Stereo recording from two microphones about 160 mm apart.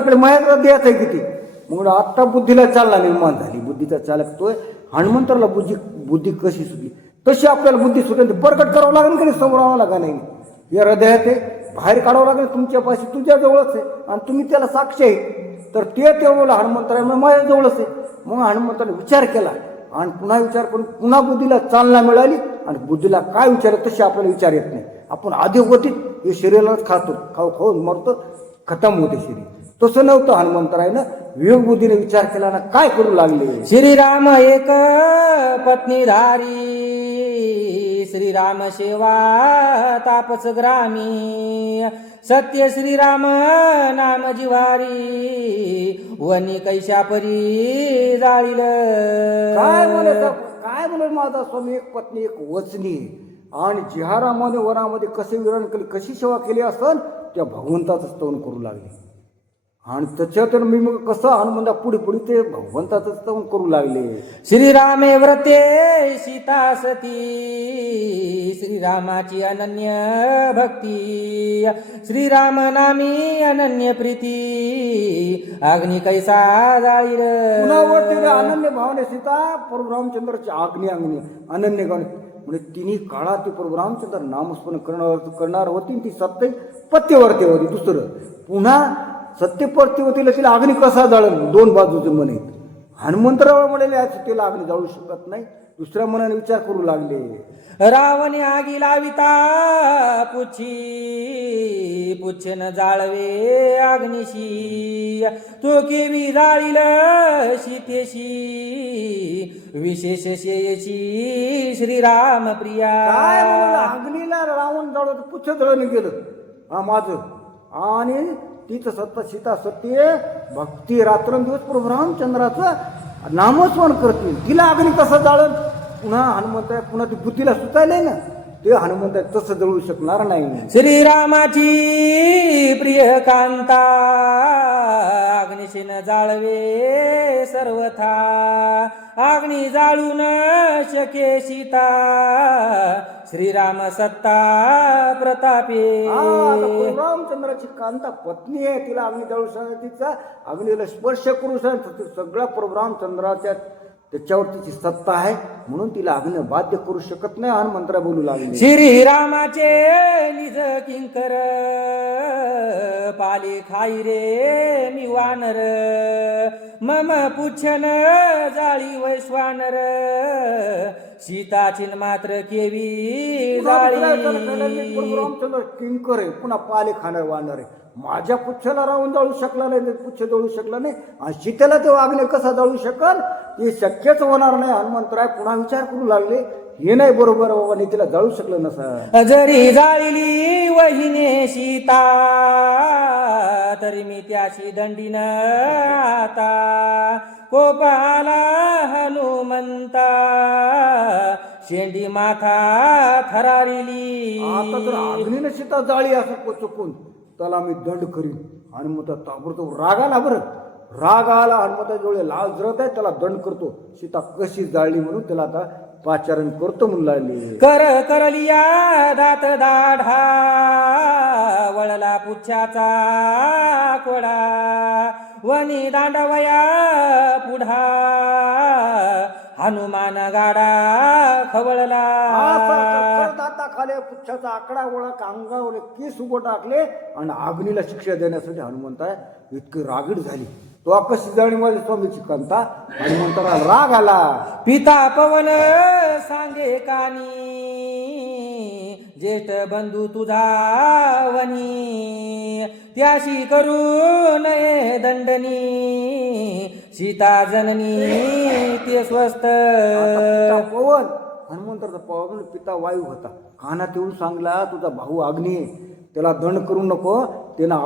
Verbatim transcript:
माझ्याकडे द्यायचं आहे किती. मग आत्ता बुद्धीला चालना निर्माण झाली, बुद्धीचा चालक तोय. हनुमंतराला बुद्धी बुद्धी कशी सुटली तशी आपल्याला बुद्धी सुटेल. प्रकट करावं लागेल का नाही, समोर आणावं लागा नाही. या हृदयात आहे, बाहेर काढावं लागेल तुमच्यापाशी, तुझ्याजवळच आहे आणि तुम्ही त्याला साक्ष आहे. तर ते तेवढं हनुमंतराला माझ्याजवळच आहे. मग हनुमंताने विचार केला आणि पुन्हा विचार करून पुन्हा बुद्धीला चालना मिळाली. आणि बुद्धीला काय विचार तशी आपल्याला विचार येत नाही. आपण आधीगोतीत हे शरीरालाच खातो, खाऊ खाऊन मरतो, खतम होते शरीर. तसं नव्हतं. हनुमंतरायनं विवेक बुद्धीने विचार केला ना काय करू लागले. श्रीराम एक पत्नीधारी, श्रीराम सेवा तापस ग्रामी, सत्य श्रीराम नाम जिवारी, वनी कैशा परी जाळील. काय म्हणे काय म्हणे माझा स्वामी, एक पत्नी एक वचनी. आणि जिहारामाने वनामध्ये कसे विरण केले, कशी सेवा केली असन त्या भगवंताचं स्तवन करू लागले. आणि त्याच्यातून मी मग कसं हनुमंता पुढे पुढे ते भगवंताचं स्तवन करू लागले. श्रीरामे व्रते सीता सती, श्रीरामाची अनन्य भक्ती, श्रीराम नामी अनन्य प्रीती, अग्नी कैसा जाळील. पुन्हा अनन्य भावने सीता प्रभू रामचंद्राची आग्नी अग्नी अनन्य गाणे म्हणजे तिन्ही काळात ती प्रभू रामचंद्र नामस्मरण करणार करणार होती. ती सत्य पत्यवर्ती होती. दुसरं पुन्हा सत्यपत्ती होती, तिला अग्नी कसा जाळेल, दोन बाजूचे म्हणे. हनुमंतराव म्हणाले तिला अग्नी जाळू शकत नाही. दुसऱ्या मनाने विचार करू लागले. रावण आगी लाविता पुच्छी, पुच्छन जाळवे अग्निशी, तो केवी जाळील सीतेशी, विशेष शेयची श्रीराम प्रिया. अग्नीला रावण जाळत पुच्छ जळून गेलं हा माझं. आणि तिचं सत्ता सीता सत्य भक्ती रात्रंदिवस प्रभू रामचंद्राचं नामस्मरण करतील. तिला अग्नी कसं जाळत. पुन्हा हनुमंत पुन्हा ती बुद्धीला सुचायले ना, ते हनुमंत तसं जळू शकणार नाही. श्रीरामाची प्रिय कांता, अग्निशीन जाळवे सर्वथा, अग्नी जाळून शके सीता, श्रीराम सत्ता प्रतापे. रामचंद्राची कांता पत्नी आहे, तिला अग्नी जाळू सांग, तिचा अग्नीला स्पर्श करू सांग. सगळा प्रभू रामचंद्राच्या त्याच्यावर तिची सत्ता आहे म्हणून तिला अग्नी बाध्य करू शकत नाही. हनुमंतरा बोलू लागले. श्रीरामाचे निज किंकर, पाली खाई रे मी वानर, मम पुच्छन जाळी वैश्वानर, सीता चिन मात्र केवी जाळी. रामचंद्र किंकर आहे, पुन्हा पाले खाणार वानर आहे. माझ्या पुच्छला राहून जाळू शकला नाही, पुच्छ जाळू शकला नाही. आणि सीतेला तेव्हा अग्नी कसा जाळू शकल, हे शक्यच होणार नाही. हनुमंतराय पुन्हा विचार करू लागले. हे नाही बरोबर बाबा, नाही तिला जाळू शकलं नसा. जरी जाळली वहिने सीता, तरी मी त्याशी दंडीन आता, कोपाला हनुमंता, शेंडी माथा थरारिली. आता तर अग्नीने सीता जाळी असं चुकून त्याला मी दंड करीन. हनुमंत ताबडतोब राग आला. बरं राग आला, हनुमंता डोळे लाल जरत आहे, त्याला दंड करतो. सीता कशी जाळली म्हणून त्याला आता पाचारण करतो म्हणून लागले. कर करलिया दात दाढा, वळला पुच्छाचा कोडा, वनी दांडवया पुढा, हनुमान गाडा खवळला. खाली पुच्छाचा आकडा वळा, अंगावर केस उभं टाकले आणि अग्नीला शिक्षा देण्यासाठी हनुमंत इतकी रागीट झाली. तो कशी जाणी माझी स्वामीची कांता. हनुमंताला राग आला. पिता पवन सांगे कानी, ज्येष्ठ बंधू तुझा वनी, त्याशी करू नये दंडनी, सीता जननी ते स्वस्त. पवन हनुमंताचा पवन पिता वायू होता. कानात येऊन सांगला तुझा भाऊ अग्नी, त्याला दंड करू नको. त्याला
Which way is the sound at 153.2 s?
15° right (ahead or behind).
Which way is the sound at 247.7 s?
35° left (ahead or behind).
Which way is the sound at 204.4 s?
35° right (ahead or behind).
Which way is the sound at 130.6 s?
35° left (ahead or behind).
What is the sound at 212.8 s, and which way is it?
A man's voice, 15° right (ahead or behind).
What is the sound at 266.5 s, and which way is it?
A man's voice, 20° right (ahead or behind).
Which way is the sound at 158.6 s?
35° left (ahead or behind).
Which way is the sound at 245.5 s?
35° left (ahead or behind).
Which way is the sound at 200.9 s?
40° left (ahead or behind).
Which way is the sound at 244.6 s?
35° left (ahead or behind).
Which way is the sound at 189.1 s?
35° left (ahead or behind).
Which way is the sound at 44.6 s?
40° left (ahead or behind).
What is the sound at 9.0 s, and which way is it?
A man's voice, 20° right (ahead or behind).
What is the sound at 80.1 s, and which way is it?
A woman's voice, 20° right (ahead or behind).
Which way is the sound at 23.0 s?
25° right (ahead or behind).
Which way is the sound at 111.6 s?
35° left (ahead or behind).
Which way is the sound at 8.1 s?
35° right (ahead or behind).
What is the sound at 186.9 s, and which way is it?
A man's voice, 15° right (ahead or behind).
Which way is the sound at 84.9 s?
20° right (ahead or behind).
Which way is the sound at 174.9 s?
20° right (ahead or behind).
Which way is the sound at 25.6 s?
20° right (ahead or behind).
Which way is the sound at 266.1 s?
40° right (ahead or behind).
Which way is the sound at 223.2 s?
35° left (ahead or behind).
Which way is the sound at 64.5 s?
35° left (ahead or behind).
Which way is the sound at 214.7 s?
20° right (ahead or behind).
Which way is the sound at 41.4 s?
35° left (ahead or behind).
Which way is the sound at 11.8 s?
30° right (ahead or behind).